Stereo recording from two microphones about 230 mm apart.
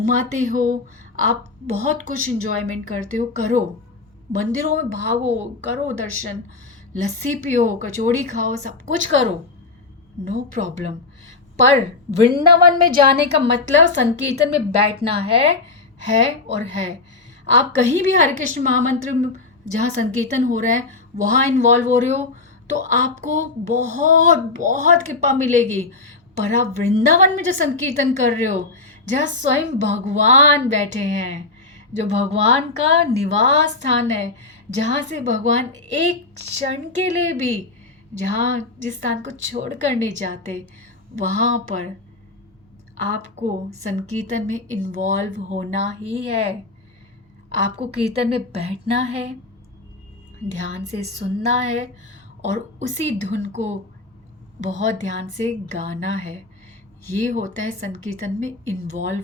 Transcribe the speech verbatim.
घुमाते हो, आप बहुत कुछ एंजॉयमेंट करते हो, करो। मंदिरों में भागो, करो दर्शन, लस्सी पियो, कचौड़ी खाओ, सब कुछ करो, नो प्रॉब्लम। पर वृंदावन में जाने का मतलब संकीर्तन में बैठना है है और है। आप कहीं भी हरे कृष्ण महामंत्र जहाँ संकीर्तन हो रहा है वहाँ इन्वॉल्व हो रहे हो तो आपको बहुत बहुत कृपा मिलेगी। पर आप वृंदावन में जो संकीर्तन कर रहे हो, जहाँ स्वयं भगवान बैठे हैं, जो भगवान का निवास स्थान है, जहाँ से भगवान एक क्षण के लिए भी, जहाँ जिस स्थान को छोड़ कर नहीं जाते, वहाँ पर आपको संकीर्तन में इन्वॉल्व होना ही है। आपको कीर्तन में बैठना है, ध्यान से सुनना है और उसी धुन को बहुत ध्यान से गाना है। ये होता है संकीर्तन में इन्वॉल्व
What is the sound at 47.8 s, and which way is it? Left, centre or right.
A woman's voice, right.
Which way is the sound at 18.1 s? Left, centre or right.
Right.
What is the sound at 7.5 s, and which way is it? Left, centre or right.
A woman's voice, right.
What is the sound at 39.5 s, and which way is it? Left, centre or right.
A woman's voice, right.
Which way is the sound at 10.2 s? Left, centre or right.
Right.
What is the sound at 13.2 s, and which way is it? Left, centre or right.
A woman's voice, right.